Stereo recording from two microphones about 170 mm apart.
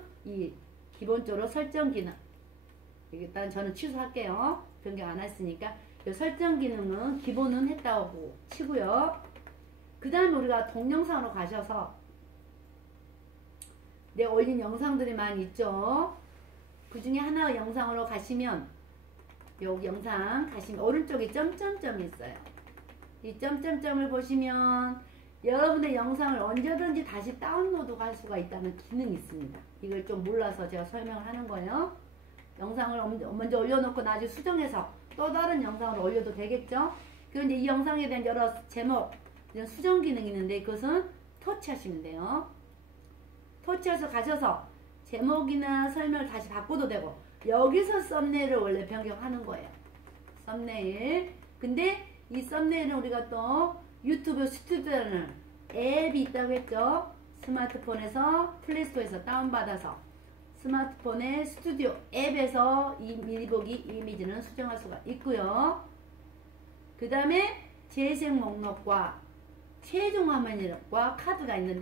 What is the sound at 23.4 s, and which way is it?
A woman's voice, 65° right (ahead or behind).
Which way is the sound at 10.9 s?
60° right (ahead or behind).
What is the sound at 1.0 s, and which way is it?
A woman's voice, 65° right (ahead or behind).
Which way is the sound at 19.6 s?
65° right (ahead or behind).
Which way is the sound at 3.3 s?
60° right (ahead or behind).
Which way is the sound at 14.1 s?
60° right (ahead or behind).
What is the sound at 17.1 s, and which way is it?
A woman's voice, 65° right (ahead or behind).